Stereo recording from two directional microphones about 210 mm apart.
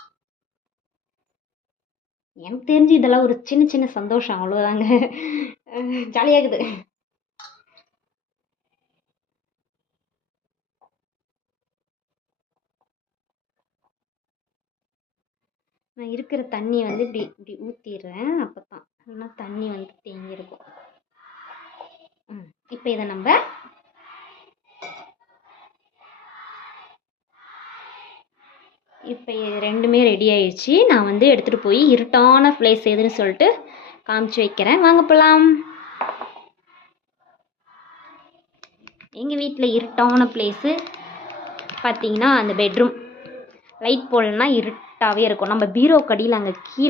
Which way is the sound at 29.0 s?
45° left (ahead or behind).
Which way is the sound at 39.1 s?
Centre (ahead or behind).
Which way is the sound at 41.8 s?
Centre (ahead or behind).